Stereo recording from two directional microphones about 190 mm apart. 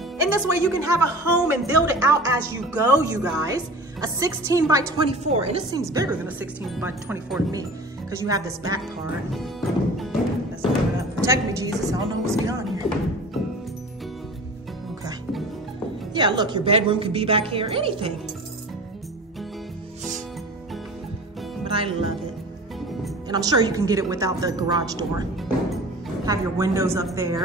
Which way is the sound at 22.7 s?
Centre (ahead or behind).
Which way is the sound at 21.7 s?
25° right (ahead or behind).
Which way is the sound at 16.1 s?
25° right (ahead or behind).